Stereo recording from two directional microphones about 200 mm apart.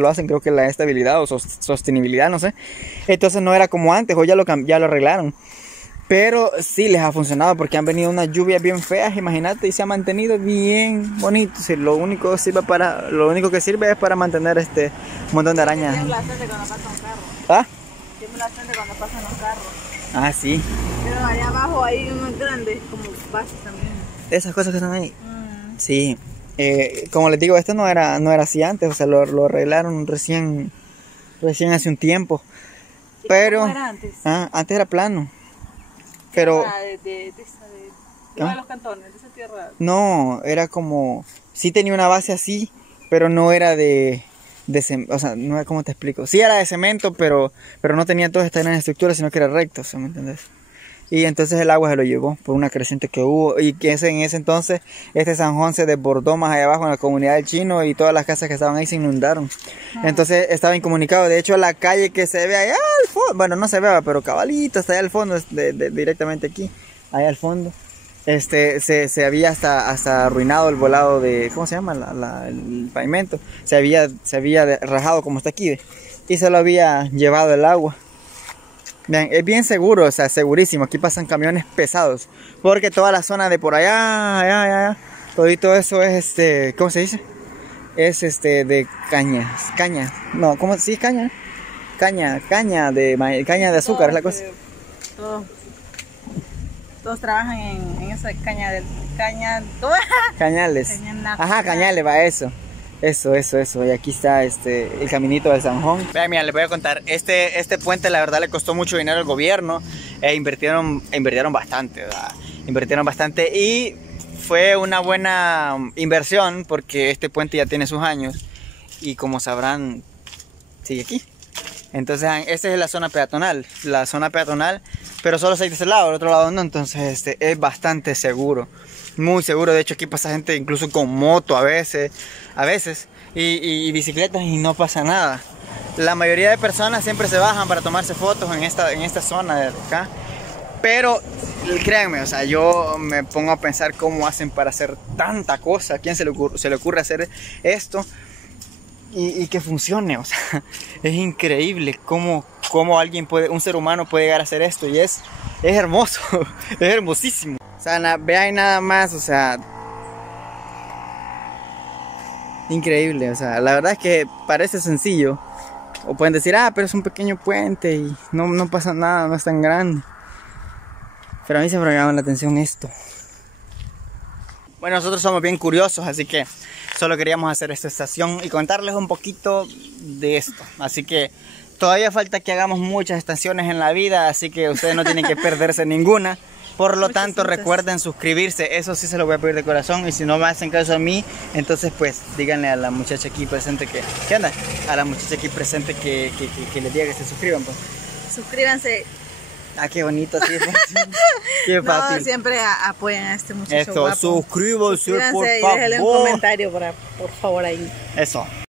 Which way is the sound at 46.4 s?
15° right (ahead or behind).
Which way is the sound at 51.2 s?
10° right (ahead or behind).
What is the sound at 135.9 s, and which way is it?
Speech, 10° left (ahead or behind).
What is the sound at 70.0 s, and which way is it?
Speech, 10° right (ahead or behind).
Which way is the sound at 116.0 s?
5° left (ahead or behind).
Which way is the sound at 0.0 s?
10° right (ahead or behind).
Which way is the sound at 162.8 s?
Centre (ahead or behind).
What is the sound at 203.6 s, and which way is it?
Speech, 5° right (ahead or behind).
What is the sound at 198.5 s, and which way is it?
Speech, 15° left (ahead or behind).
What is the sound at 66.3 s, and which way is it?
Speech, 15° right (ahead or behind).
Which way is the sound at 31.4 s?
20° right (ahead or behind).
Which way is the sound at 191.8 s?
15° right (ahead or behind).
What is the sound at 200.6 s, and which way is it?
Speech, 20° left (ahead or behind).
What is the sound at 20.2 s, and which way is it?
Speech, 15° right (ahead or behind).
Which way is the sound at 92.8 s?
5° right (ahead or behind).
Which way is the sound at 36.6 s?
15° left (ahead or behind).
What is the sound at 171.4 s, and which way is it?
Speech, 10° right (ahead or behind).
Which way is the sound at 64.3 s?
20° right (ahead or behind).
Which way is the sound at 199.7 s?
10° right (ahead or behind).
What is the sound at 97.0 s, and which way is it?
Speech, 15° right (ahead or behind).